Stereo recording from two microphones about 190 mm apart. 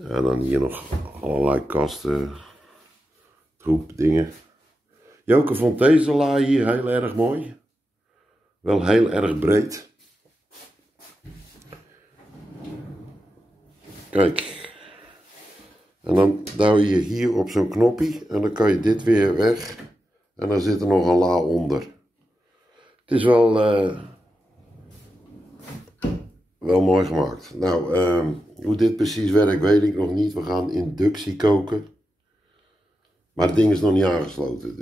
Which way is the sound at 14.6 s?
25° right (ahead or behind).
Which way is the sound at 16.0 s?
10° right (ahead or behind).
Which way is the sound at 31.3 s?
25° right (ahead or behind).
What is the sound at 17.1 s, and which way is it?
Speech, centre (ahead or behind).